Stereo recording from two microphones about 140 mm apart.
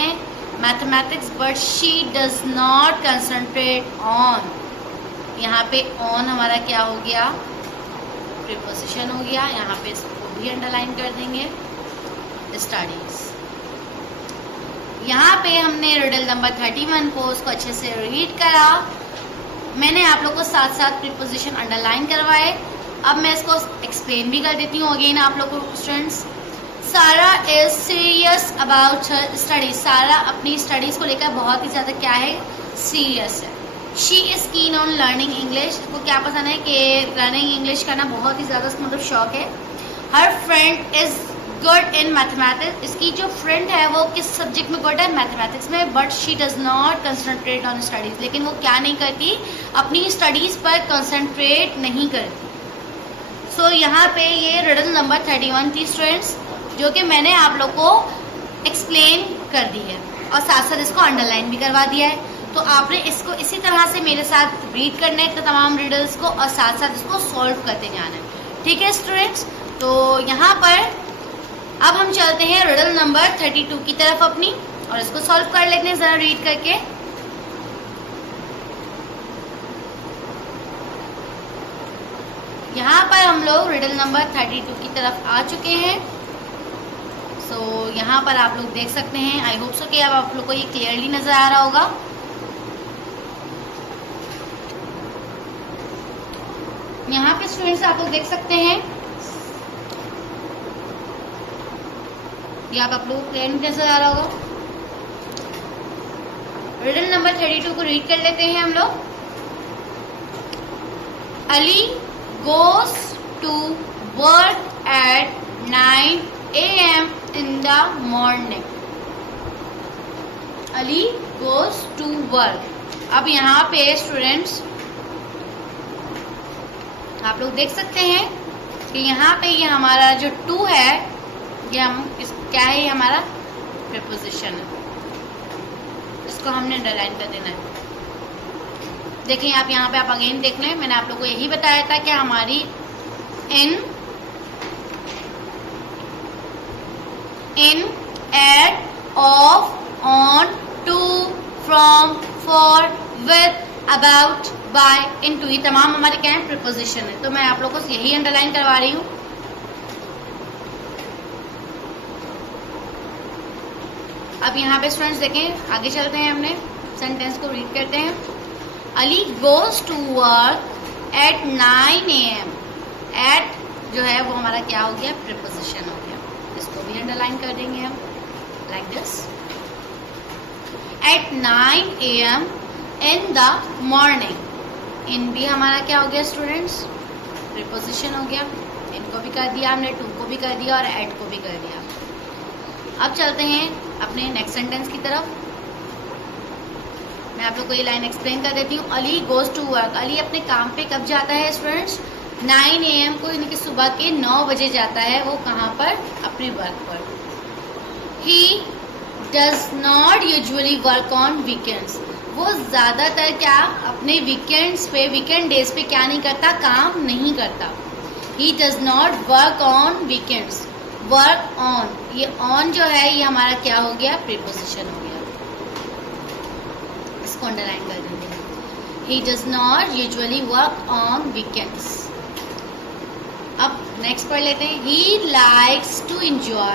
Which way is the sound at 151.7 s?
75° left (ahead or behind).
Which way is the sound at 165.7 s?
90° left.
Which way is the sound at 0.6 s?
70° left (ahead or behind).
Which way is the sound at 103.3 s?
90° left.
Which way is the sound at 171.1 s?
85° left.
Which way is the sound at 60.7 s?
75° left (ahead or behind).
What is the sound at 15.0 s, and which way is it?
A woman's voice, 70° left (ahead or behind).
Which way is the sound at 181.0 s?
65° left (ahead or behind).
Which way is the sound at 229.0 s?
85° left.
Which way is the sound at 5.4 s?
65° left (ahead or behind).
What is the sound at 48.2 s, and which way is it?
A woman's voice, 75° left (ahead or behind).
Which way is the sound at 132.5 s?
85° left.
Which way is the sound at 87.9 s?
75° left (ahead or behind).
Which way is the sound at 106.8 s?
90° left.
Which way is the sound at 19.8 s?
70° left (ahead or behind).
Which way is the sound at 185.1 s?
85° left.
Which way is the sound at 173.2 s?
70° left (ahead or behind).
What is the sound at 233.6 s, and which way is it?
A woman's voice, 80° left.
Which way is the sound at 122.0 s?
90° left.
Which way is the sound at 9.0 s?
70° left (ahead or behind).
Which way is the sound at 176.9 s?
80° left.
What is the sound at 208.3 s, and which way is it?
A woman's voice, 90° left.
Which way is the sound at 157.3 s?
85° left.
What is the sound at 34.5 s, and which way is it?
A woman's voice, 75° left (ahead or behind).